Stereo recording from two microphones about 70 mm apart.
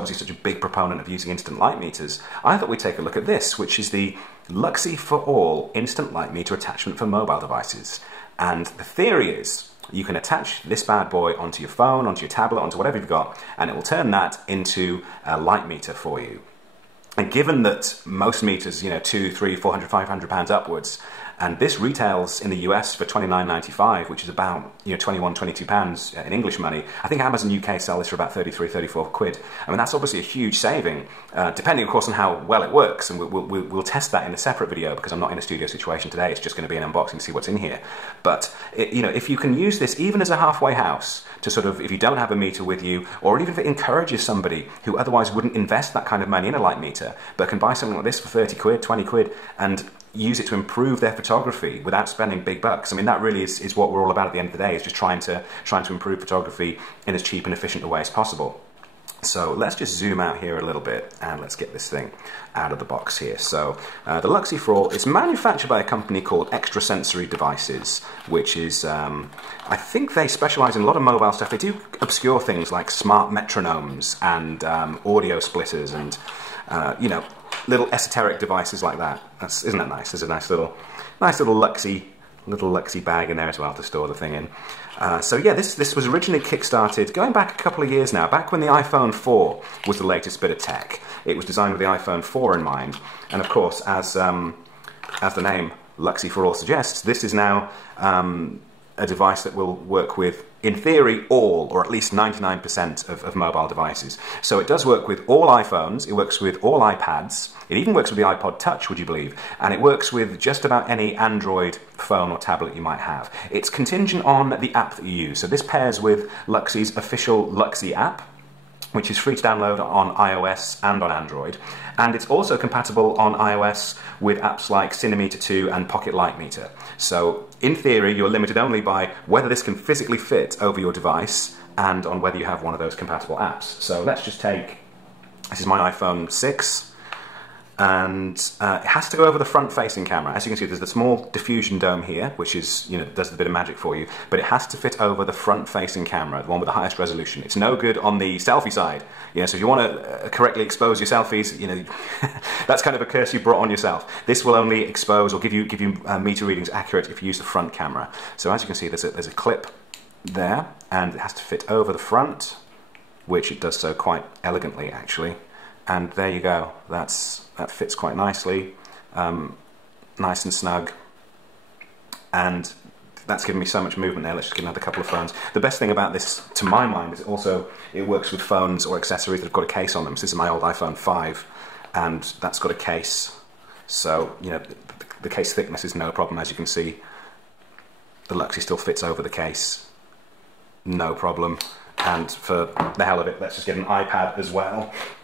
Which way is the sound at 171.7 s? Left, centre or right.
Right.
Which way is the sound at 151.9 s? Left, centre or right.
Right.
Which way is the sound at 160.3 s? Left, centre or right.
Right.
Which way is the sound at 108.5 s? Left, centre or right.
Right.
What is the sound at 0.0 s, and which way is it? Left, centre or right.
Speech, right.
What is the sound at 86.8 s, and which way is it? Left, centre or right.
Speech, right.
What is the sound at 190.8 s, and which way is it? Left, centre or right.
Speech, right.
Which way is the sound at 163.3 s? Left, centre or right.
Right.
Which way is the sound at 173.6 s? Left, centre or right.
Right.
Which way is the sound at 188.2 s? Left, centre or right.
Right.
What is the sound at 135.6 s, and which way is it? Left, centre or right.
Speech, right.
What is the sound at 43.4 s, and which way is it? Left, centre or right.
Speech, right.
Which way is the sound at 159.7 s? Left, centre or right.
Centre.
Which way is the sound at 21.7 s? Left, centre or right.
Right.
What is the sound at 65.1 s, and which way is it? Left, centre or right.
Speech, right.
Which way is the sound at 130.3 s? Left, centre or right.
Right.